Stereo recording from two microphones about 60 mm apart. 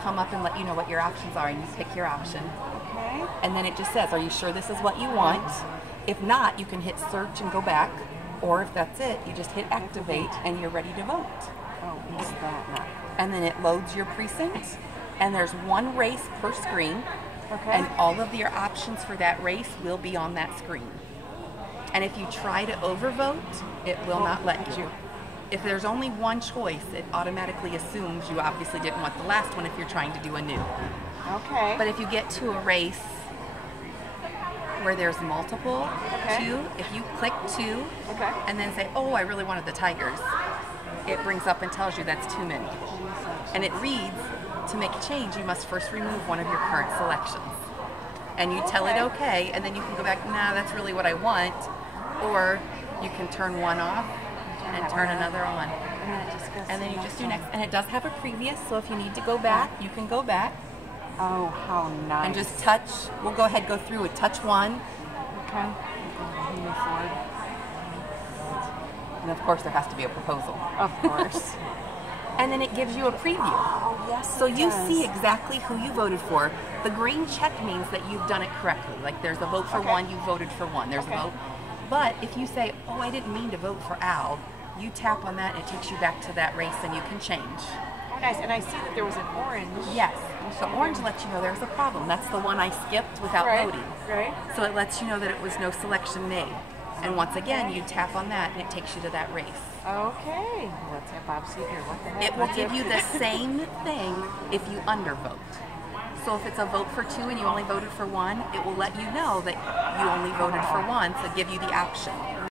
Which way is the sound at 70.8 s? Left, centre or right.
Right.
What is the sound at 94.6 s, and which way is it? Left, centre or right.
A woman's voice, centre.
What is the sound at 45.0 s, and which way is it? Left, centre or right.
A woman's voice, centre.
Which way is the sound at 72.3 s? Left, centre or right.
Right.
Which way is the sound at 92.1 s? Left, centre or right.
Right.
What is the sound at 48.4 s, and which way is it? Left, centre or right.
A woman's voice, centre.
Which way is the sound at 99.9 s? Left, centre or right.
Right.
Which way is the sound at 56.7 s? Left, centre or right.
Centre.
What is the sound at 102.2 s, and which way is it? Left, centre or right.
A man's voice, centre.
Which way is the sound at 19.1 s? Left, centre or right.
Right.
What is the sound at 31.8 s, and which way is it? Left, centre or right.
Speech, centre.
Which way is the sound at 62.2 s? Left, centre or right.
Right.